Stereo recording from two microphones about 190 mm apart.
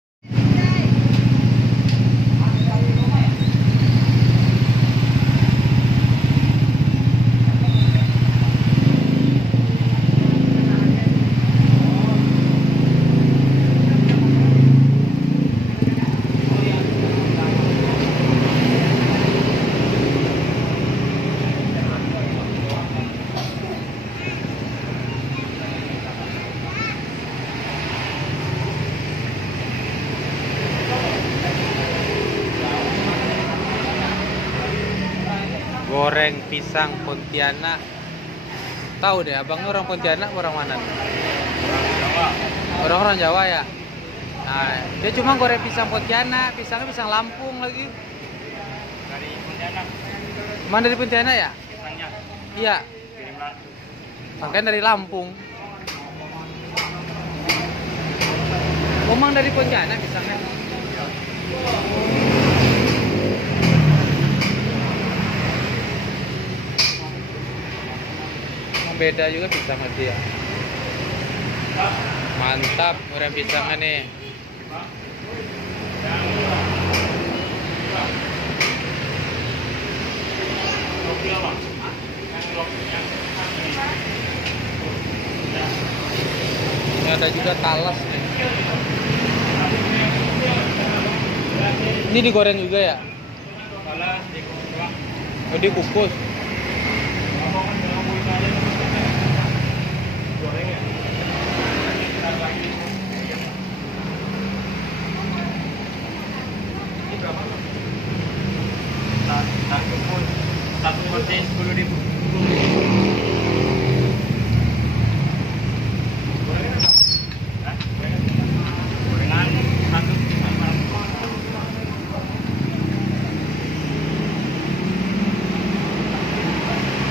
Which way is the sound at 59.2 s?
60° left (ahead or behind).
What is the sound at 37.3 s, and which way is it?
Speech, 20° left (ahead or behind).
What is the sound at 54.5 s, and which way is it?
Speech, 15° left (ahead or behind).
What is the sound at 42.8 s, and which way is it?
Speech, 20° left (ahead or behind).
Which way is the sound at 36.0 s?
10° left (ahead or behind).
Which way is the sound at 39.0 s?
25° left (ahead or behind).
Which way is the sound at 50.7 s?
15° left (ahead or behind).